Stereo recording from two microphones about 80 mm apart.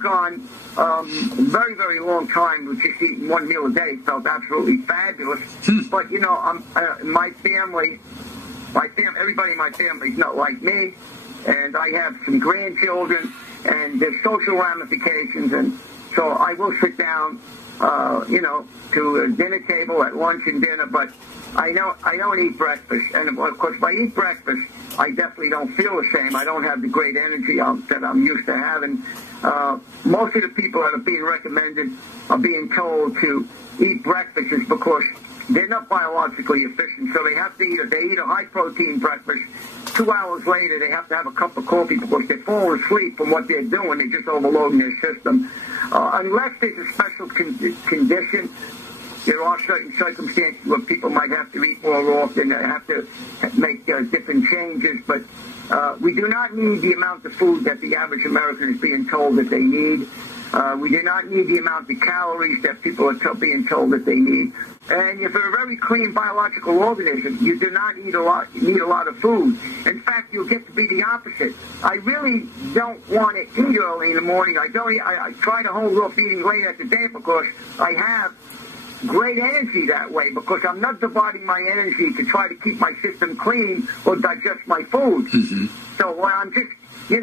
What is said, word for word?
gone um, very, very long time with just eating one meal a day. Felt absolutely fabulous. Hmm. But, you know, I'm, uh, my family, my fam- everybody in my family is not like me, and I have some grandchildren, and there's social ramifications, and so I will sit down, uh, you know, to a dinner table at lunch and dinner, but I don't, I don't eat breakfast. And, of course, if I eat breakfast, I definitely don't feel the same. I don't have the great energy I'm, that I'm used to having. Uh, most of the people that are being recommended are being told to eat breakfast is because they're not biologically efficient, so they have to eat a, they eat a high-protein breakfast. Two hours later, they have to have a cup of coffee because they're falling asleep from what they're doing. They're just overloading their system. Uh, unless there's a special con- condition, there are certain circumstances where people might have to eat more often, have to make uh, different changes, but uh, we do not need the amount of food that the average American is being told that they need. Uh, we do not need the amount of calories that people are t- being told that they need. And if you're a very clean biological organism, you do not eat a lot, need a lot of food. In fact, you'll get to be the opposite. I really don't want to eat early in the morning. I don't. I, I try to hold off eating late at the day because I have great energy that way, because I'm not dividing my energy to try to keep my system clean or digest my food. Mm-hmm. So when I'm just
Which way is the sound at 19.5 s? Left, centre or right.
Right.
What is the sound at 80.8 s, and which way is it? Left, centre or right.
Speech, left.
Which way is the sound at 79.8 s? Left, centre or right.
Left.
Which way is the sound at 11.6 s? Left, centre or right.
Left.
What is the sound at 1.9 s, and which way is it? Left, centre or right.
Speech, left.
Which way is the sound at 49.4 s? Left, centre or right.
Left.